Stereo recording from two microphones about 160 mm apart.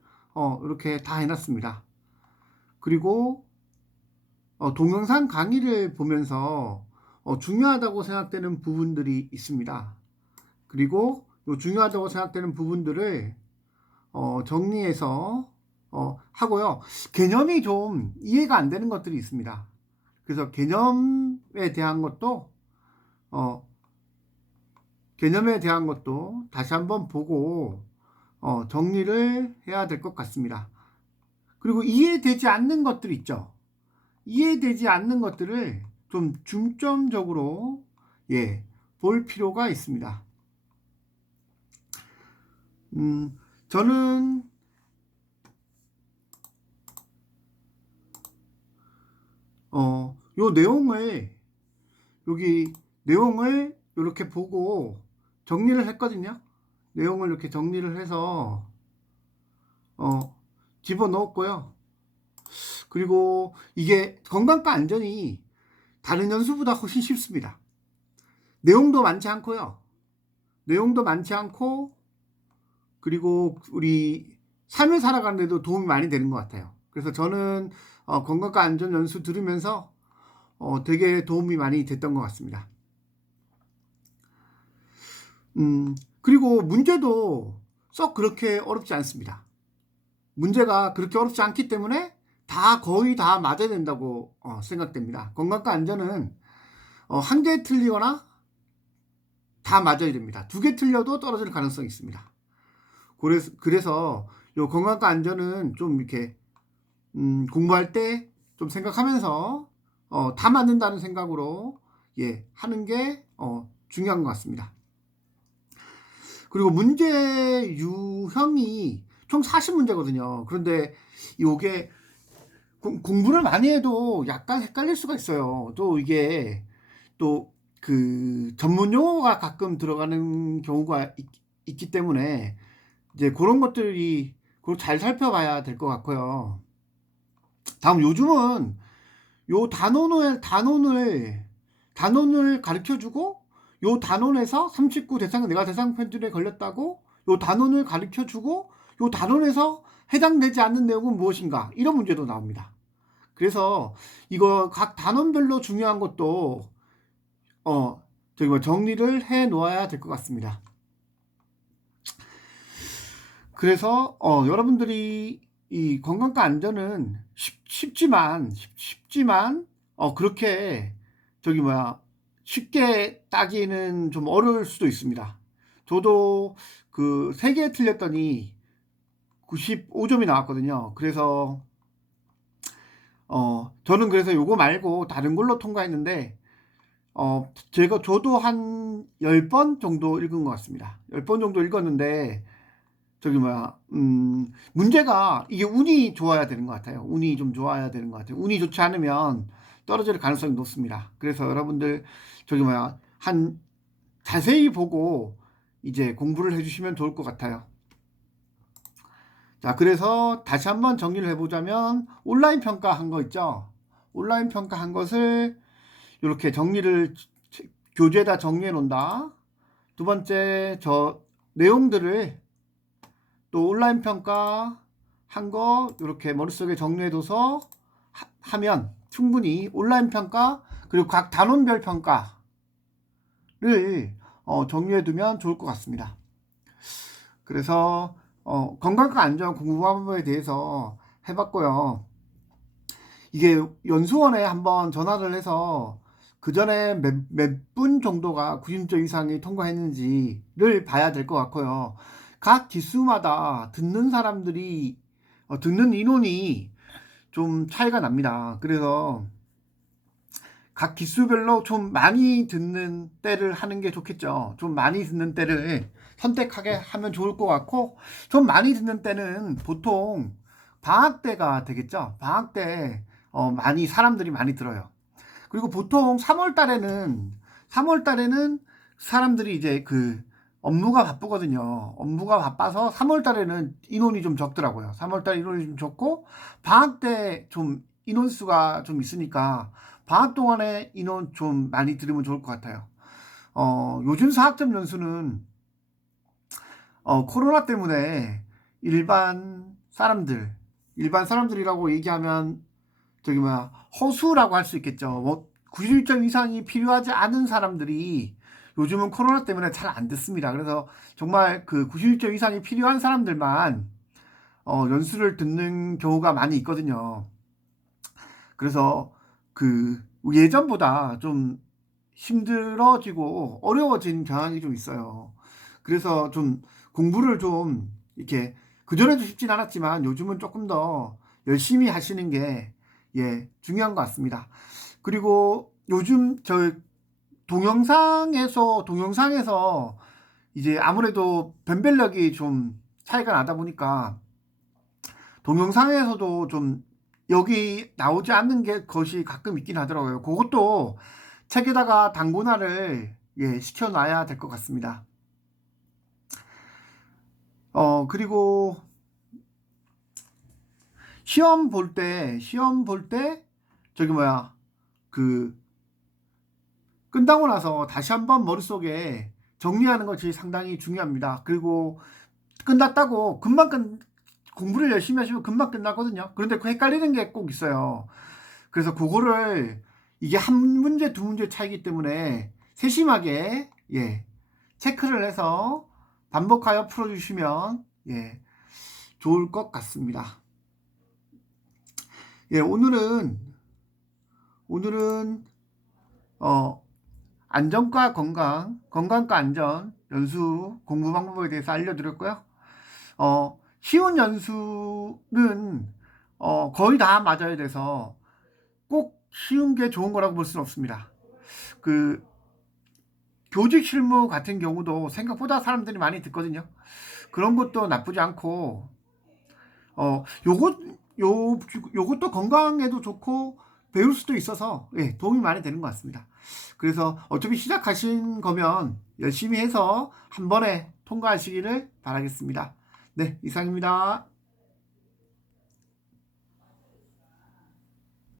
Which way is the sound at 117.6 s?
20° right (ahead or behind).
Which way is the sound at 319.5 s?
15° right (ahead or behind).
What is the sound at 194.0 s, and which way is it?
Speech, 25° right (ahead or behind).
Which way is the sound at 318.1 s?
15° right (ahead or behind).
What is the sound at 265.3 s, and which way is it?
Speech, centre (ahead or behind).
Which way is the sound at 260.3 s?
15° right (ahead or behind).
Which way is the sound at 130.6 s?
30° right (ahead or behind).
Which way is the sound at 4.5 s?
20° right (ahead or behind).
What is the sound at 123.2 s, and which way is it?
Speech, 40° right (ahead or behind).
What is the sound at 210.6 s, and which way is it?
Speech, 40° right (ahead or behind).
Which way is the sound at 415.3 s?
10° right (ahead or behind).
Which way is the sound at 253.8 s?
20° right (ahead or behind).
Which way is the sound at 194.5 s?
35° right (ahead or behind).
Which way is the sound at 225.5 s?
40° right (ahead or behind).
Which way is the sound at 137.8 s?
30° right (ahead or behind).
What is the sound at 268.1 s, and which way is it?
Speech, 20° right (ahead or behind).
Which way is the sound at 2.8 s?
20° right (ahead or behind).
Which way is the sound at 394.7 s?
25° right (ahead or behind).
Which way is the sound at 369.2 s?
20° right (ahead or behind).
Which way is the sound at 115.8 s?
25° right (ahead or behind).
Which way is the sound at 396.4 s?
15° right (ahead or behind).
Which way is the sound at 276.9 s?
20° right (ahead or behind).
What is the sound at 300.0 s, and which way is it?
Speech, 15° right (ahead or behind).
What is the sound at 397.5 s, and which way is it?
Speech, 5° right (ahead or behind).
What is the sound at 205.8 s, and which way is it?
Speech, 35° right (ahead or behind).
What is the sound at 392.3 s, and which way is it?
Speech, 25° right (ahead or behind).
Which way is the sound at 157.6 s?
35° right (ahead or behind).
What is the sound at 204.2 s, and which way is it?
Speech, 40° right (ahead or behind).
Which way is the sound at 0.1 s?
20° right (ahead or behind).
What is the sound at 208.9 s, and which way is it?
Clicking, 35° right (ahead or behind).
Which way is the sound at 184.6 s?
35° right (ahead or behind).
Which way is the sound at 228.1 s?
40° right (ahead or behind).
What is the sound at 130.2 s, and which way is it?
Speech, 20° right (ahead or behind).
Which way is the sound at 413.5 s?
10° right (ahead or behind).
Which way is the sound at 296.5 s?
15° right (ahead or behind).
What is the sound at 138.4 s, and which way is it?
Speech, 30° right (ahead or behind).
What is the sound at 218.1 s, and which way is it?
Speech, 35° right (ahead or behind).